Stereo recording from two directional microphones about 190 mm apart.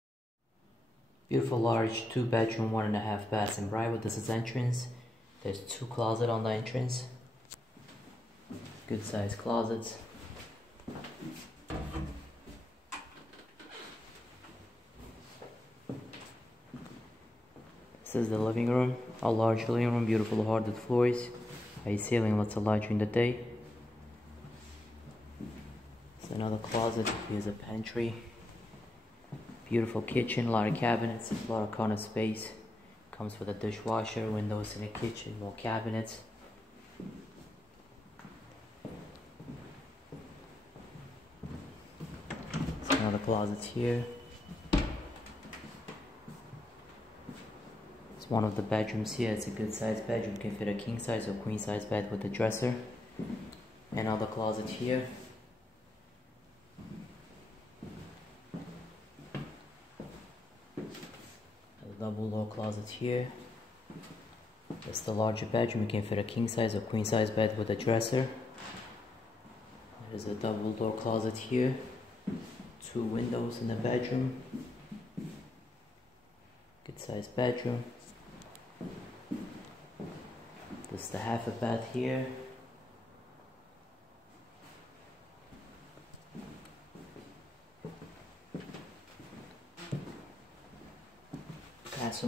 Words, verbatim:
Beautiful large two bedroom, one and a half bath in Briarwood. This is entrance. There's two closets on the entrance. Good sized closets. This is the living room. A large living room, beautiful hardwood floors. High ceiling, lots of light during the day. It's another closet. Here's a pantry. Beautiful kitchen, a lot of cabinets, a lot of corner space. Comes with a dishwasher, windows in the kitchen, more cabinets. There's another closet here. It's one of the bedrooms here. It's a good sized bedroom. Can fit a king size or queen size bed with a dresser. Another closet here. Double low closet here. That's the larger bedroom. You can fit a king size or queen size bed with a dresser. There's a double door closet here. Two windows in the bedroom. Good sized bedroom. This is the half a bath here. Some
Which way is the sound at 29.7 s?
5° left (ahead or behind).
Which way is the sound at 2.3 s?
10° left (ahead or behind).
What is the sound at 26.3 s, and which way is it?
Speech, 25° left (ahead or behind).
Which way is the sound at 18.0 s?
10° left (ahead or behind).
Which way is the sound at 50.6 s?
10° left (ahead or behind).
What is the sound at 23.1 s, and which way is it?
A man's voice, 5° left (ahead or behind).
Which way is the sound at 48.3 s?
20° left (ahead or behind).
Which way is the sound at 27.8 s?
5° left (ahead or behind).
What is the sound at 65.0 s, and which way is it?
Speech, 25° left (ahead or behind).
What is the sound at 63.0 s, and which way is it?
Speech, 30° left (ahead or behind).